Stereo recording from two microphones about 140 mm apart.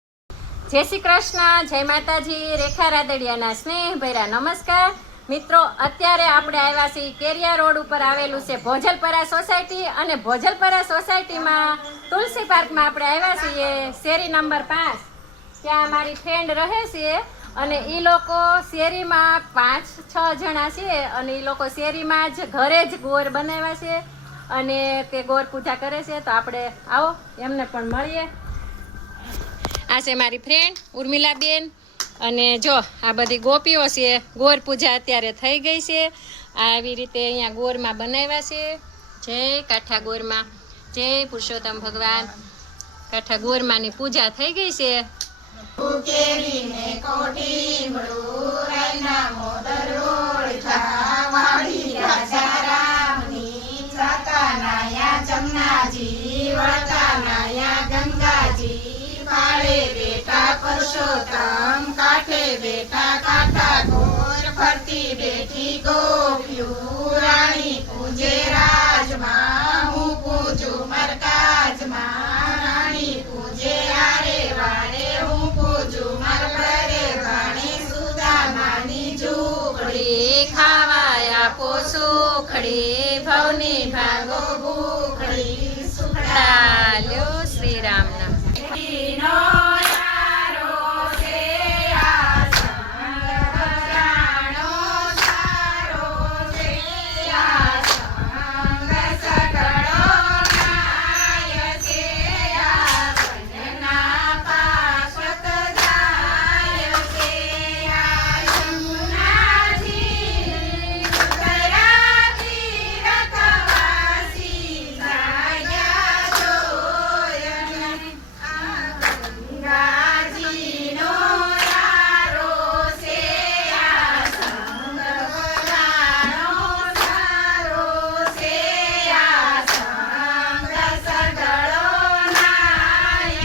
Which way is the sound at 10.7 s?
15° left (ahead or behind).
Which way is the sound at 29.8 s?
20° right (ahead or behind).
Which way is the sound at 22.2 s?
15° right (ahead or behind).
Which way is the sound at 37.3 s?
25° right (ahead or behind).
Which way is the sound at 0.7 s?
10° right (ahead or behind).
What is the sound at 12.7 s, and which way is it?
Speech, 15° right (ahead or behind).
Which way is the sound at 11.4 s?
20° left (ahead or behind).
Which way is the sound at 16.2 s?
15° right (ahead or behind).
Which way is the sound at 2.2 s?
15° right (ahead or behind).